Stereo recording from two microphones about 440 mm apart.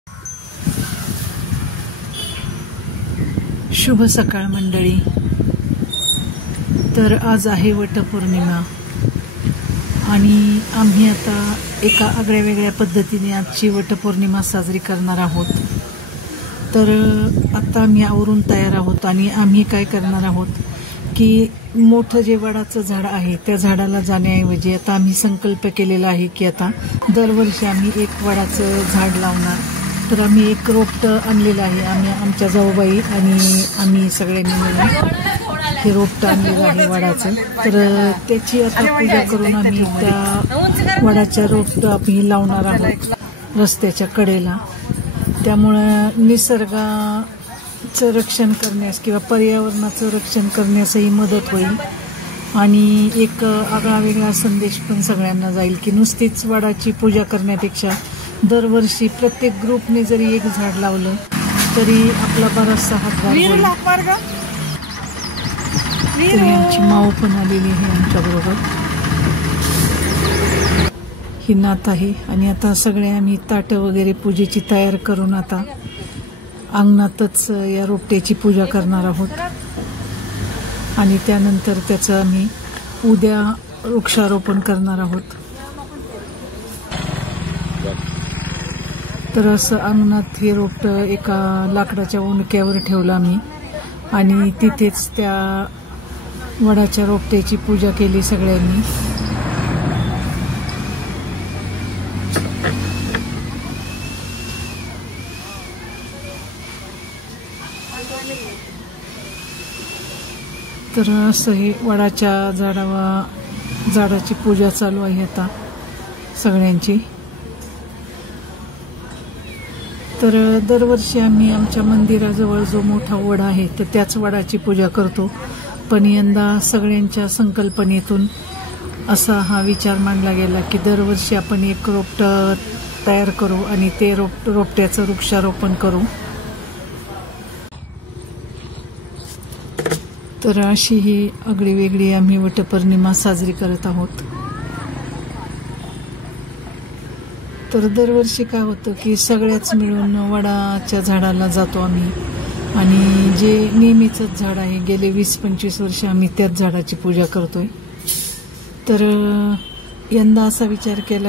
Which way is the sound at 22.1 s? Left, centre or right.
Right.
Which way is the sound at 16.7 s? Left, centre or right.
Right.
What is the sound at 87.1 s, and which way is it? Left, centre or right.
Vehicle, centre.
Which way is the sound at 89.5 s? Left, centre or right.
Right.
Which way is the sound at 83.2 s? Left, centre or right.
Right.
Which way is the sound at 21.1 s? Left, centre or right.
Right.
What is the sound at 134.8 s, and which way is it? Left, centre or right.
Speech, right.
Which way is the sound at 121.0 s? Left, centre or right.
Right.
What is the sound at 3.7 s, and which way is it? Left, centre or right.
Speech, right.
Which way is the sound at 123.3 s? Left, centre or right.
Right.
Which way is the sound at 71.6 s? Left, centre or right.
Right.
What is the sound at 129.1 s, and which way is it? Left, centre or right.
Speech, right.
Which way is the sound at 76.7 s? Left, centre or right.
Right.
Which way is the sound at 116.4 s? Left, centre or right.
Right.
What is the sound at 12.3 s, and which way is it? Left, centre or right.
Speech, right.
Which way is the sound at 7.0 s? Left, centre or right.
Right.